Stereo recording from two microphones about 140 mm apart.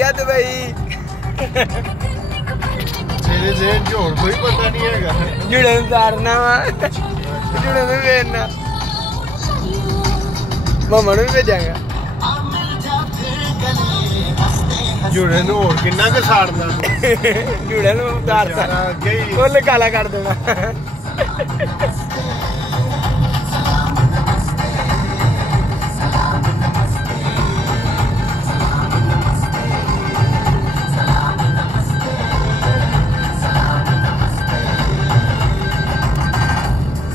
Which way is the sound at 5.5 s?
25° right (ahead or behind).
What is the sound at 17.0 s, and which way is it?
Speech, 10° right (ahead or behind).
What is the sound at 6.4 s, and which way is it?
Speech, 5° right (ahead or behind).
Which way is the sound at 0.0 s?
15° right (ahead or behind).